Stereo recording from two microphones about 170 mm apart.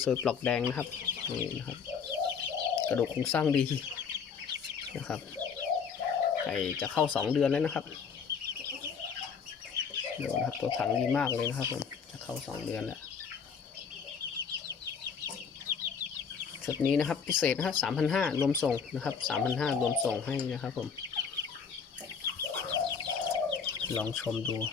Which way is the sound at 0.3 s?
5° left (ahead or behind).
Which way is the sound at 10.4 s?
5° left (ahead or behind).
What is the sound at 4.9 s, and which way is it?
Speech, 5° left (ahead or behind).